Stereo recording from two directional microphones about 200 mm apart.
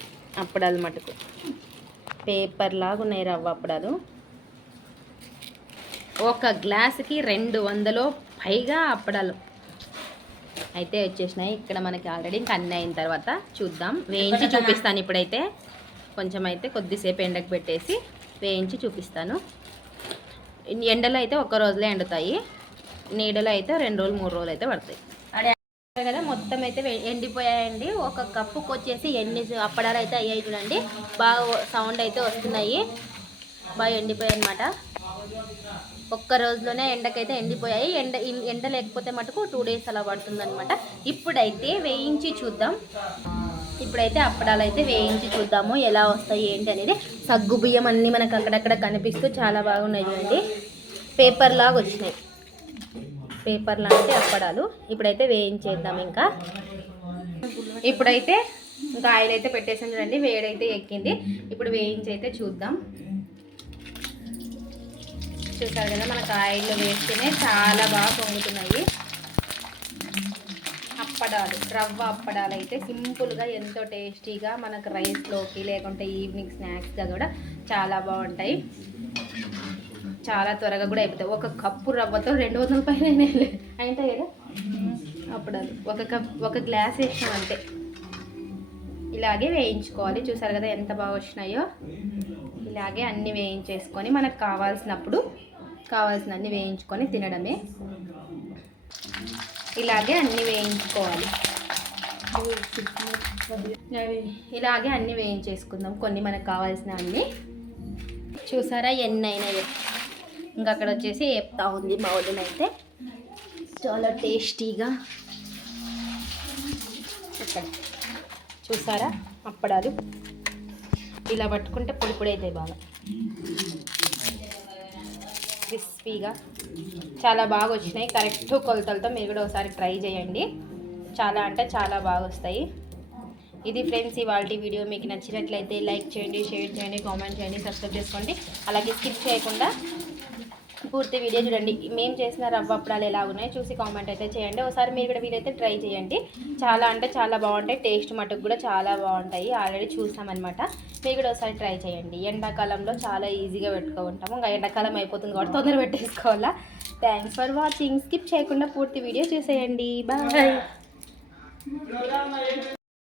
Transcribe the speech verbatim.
అప్పడాలు మటుకు పేపర్ లాగా ఉన్నాయి రవ్వ అప్పడాలు. ఒక గ్లాసుకి రెండు వందలు పైగా అప్పడాలు అయితే వచ్చేసినాయి. ఇక్కడ మనకి ఆల్రెడీ ఇంకా అన్నీ అయిన తర్వాత చూద్దాం, వేయించి చూపిస్తాను. ఇప్పుడైతే కొంచెం అయితే కొద్దిసేపు ఎండకు పెట్టేసి వేయించి చూపిస్తాను. ఎండలో అయితే ఒక రోజులే ఎండుతాయి, నీడలో అయితే రెండు రోజులు మూడు రోజులు అయితే పడతాయి కదా. మొత్తం అయితే ఎండిపోయాయండి. ఒక కప్పుకి వచ్చేసి ఎన్ని అప్పడాలు అయితే అయ్యాయి చూడండి, బాగా సౌండ్ అయితే వస్తున్నాయి, బాగా ఎండిపోయాయి అనమాట. ఒక్క రోజులోనే ఎండకైతే ఎండిపోయాయి. ఎండ ఎండ లేకపోతే మటుకు టూ డేస్ అలా పడుతుంది అనమాట. ఇప్పుడైతే వేయించి చూద్దాం. ఇప్పుడైతే అప్పడాలు అయితే వేయించి చూద్దాము ఎలా వస్తాయి ఏంటి అనేది. సగ్గు బియ్యం అన్నీ మనకు అక్కడక్కడ కనిపిస్తూ చాలా బాగున్నాయి చూడండి, పేపర్ లాగా వచ్చినాయి, పేపర్ లాంటి అప్పడాలు. ఇప్పుడైతే వేయించేద్దాం. ఇంకా ఇప్పుడైతే ఇంకా ఆయిల్ అయితే పెట్టేసాను చూడండి, వేడైతే ఎక్కింది. ఇప్పుడు వేయించి అయితే చూద్దాం. చూసారు కదా, మనకు ఆయిల్లో వేస్తేనే చాలా బాగా పొంగుతున్నాయి అప్పడాలు. రవ్వ అప్పడాలు అయితే సింపుల్గా ఎంతో టేస్టీగా మనకు రైస్లోకి లేకుంటే ఈవినింగ్ స్నాక్స్గా కూడా చాలా బాగుంటాయి. చాలా త్వరగా కూడా అయిపోతాయి. ఒక కప్పు రవ్వతో రెండు వందల పైన ఉంటాయి కదా అప్పడాలు. ఒక కప్ ఒక గ్లాస్ వేసినాం అంతే. ఇలాగే వేయించుకోవాలి. చూసారు కదా ఎంత బాగా వచ్చినాయో. ఇలాగే అన్నీ వేయించేసుకొని మనకు కావాల్సినప్పుడు కావాల్సిన అన్నీ వేయించుకొని తినడమే. ఇలాగే అన్నీ వేయించుకోవాలి. ఇలాగే అన్నీ వేయించేసుకుందాం, కొన్ని మనకు కావాల్సిన అన్నీ. చూసారా ఎన్ని అయినాయి. ఇంకా అక్కడ వచ్చేసి వేపుతా ఉంది మా వదినైతే, చాలా టేస్టీగా. ఇక్కడ చూసారా అప్పడాలు ఇలా పట్టుకుంటే పొడి పొడి అవుతాయి, బాగా క్రిస్పీగా చాలా బాగా వచ్చినాయి. కరెక్ట్ కొలతలతో మీరు కూడా ఒకసారి ట్రై చేయండి, చాలా అంటే చాలా బాగా వస్తాయి. ఇది ఫ్రెండ్స్ ఇవాళ వీడియో. మీకు నచ్చినట్లయితే లైక్ చేయండి, షేర్ చేయండి, కామెంట్ చేయండి, సబ్స్క్రైబ్ చేసుకోండి. అలాగే స్కిప్ చేయకుండా పూర్తి వీడియో చూడండి. మేము చేసిన రవ్వ అప్పడాలు ఎలా ఉన్నాయో చూసి కామెంట్ అయితే చేయండి. ఒకసారి మీరు కూడా వీలైతే ట్రై చేయండి, చాలా అంటే చాలా బాగుంటాయి. టేస్ట్ మటుకు కూడా చాలా బాగుంటాయి, ఆల్రెడీ చూసామన్నమాట. మీరు కూడా ఒకసారి ట్రై చేయండి. ఎండాకాలంలో చాలా ఈజీగా పెట్టుకుంటాము, ఇంకా ఎండాకాలం అయిపోతుంది కాబట్టి తొందర పెట్టేసుకోవాలా. Thanks for watching. స్కిప్ చేయకుండా పూర్తి వీడియో చూసేయండి. బాయ్.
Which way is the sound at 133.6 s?
5° right (ahead or behind).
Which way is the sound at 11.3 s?
15° left (ahead or behind).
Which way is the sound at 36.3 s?
5° right (ahead or behind).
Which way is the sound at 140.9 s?
5° right (ahead or behind).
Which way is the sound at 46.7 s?
15° right (ahead or behind).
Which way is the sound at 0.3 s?
10° right (ahead or behind).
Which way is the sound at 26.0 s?
5° right (ahead or behind).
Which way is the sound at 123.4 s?
20° left (ahead or behind).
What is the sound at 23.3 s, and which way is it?
Speech, centre (ahead or behind).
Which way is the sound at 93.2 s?
5° right (ahead or behind).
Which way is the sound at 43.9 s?
5° right (ahead or behind).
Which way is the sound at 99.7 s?
Centre (ahead or behind).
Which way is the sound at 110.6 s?
5° right (ahead or behind).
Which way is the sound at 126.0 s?
10° right (ahead or behind).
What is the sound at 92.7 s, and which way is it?
A woman's voice, 5° right (ahead or behind).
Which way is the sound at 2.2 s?
10° right (ahead or behind).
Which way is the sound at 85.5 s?
5° right (ahead or behind).